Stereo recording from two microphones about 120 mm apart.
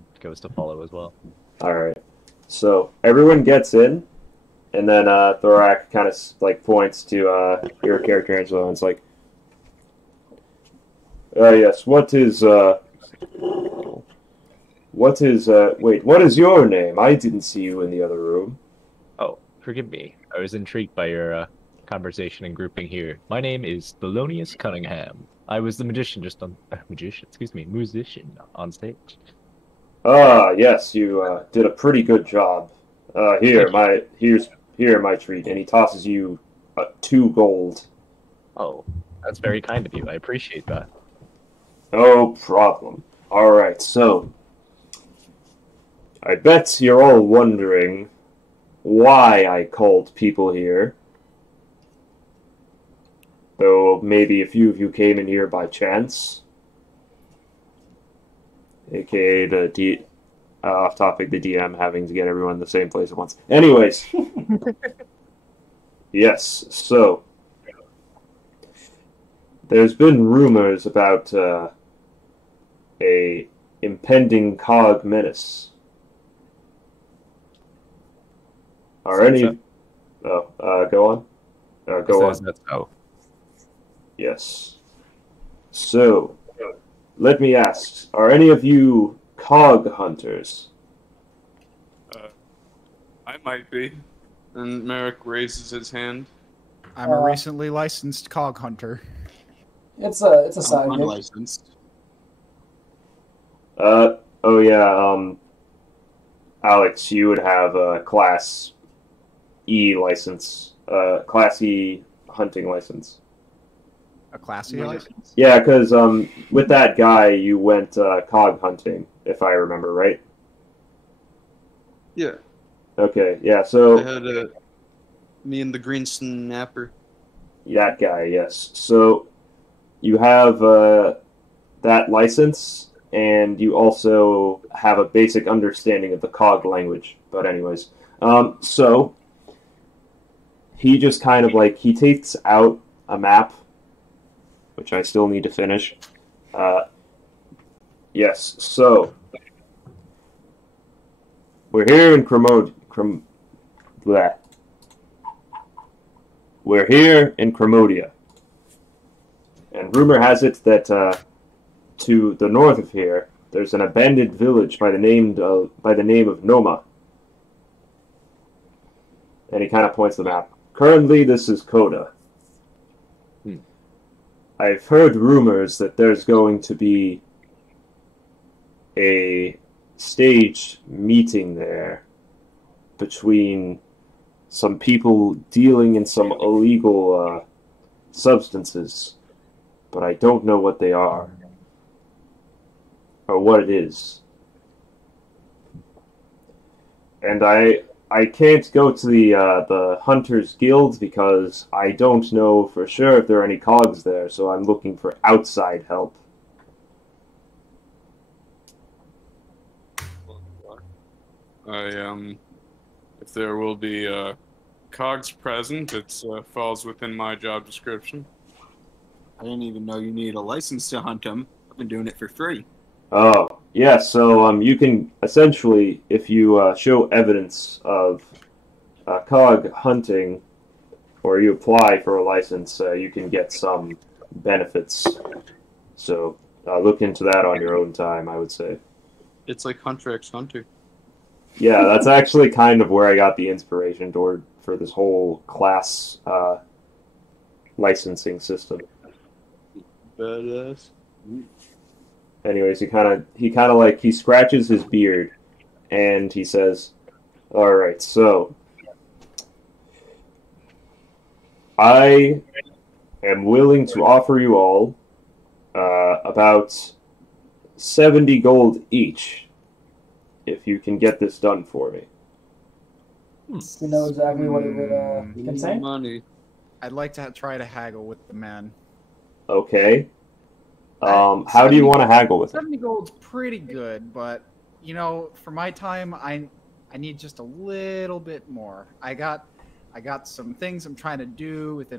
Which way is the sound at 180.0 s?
25° left (ahead or behind).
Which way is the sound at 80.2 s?
25° left (ahead or behind).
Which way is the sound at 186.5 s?
25° left (ahead or behind).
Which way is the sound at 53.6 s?
25° left (ahead or behind).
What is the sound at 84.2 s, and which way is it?
Speech, 25° left (ahead or behind).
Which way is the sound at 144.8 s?
25° left (ahead or behind).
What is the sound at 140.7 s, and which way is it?
Speech, 20° left (ahead or behind).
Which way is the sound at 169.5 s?
25° left (ahead or behind).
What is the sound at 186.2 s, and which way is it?
Speech, 10° left (ahead or behind).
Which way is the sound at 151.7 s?
20° left (ahead or behind).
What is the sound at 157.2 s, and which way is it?
Speech, 20° left (ahead or behind).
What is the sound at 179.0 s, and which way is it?
Speech, 25° left (ahead or behind).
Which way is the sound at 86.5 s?
Centre (ahead or behind).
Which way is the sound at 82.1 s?
Centre (ahead or behind).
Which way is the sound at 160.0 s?
25° left (ahead or behind).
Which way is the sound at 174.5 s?
25° left (ahead or behind).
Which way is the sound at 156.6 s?
15° left (ahead or behind).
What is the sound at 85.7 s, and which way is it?
Speech, 25° left (ahead or behind).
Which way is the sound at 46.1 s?
20° left (ahead or behind).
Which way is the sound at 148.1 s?
25° left (ahead or behind).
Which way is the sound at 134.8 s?
25° left (ahead or behind).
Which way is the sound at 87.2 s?
25° left (ahead or behind).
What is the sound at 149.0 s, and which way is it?
Speech, centre (ahead or behind).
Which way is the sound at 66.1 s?
25° left (ahead or behind).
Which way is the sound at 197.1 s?
25° left (ahead or behind).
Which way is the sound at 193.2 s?
25° left (ahead or behind).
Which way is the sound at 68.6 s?
25° left (ahead or behind).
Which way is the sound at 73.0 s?
25° left (ahead or behind).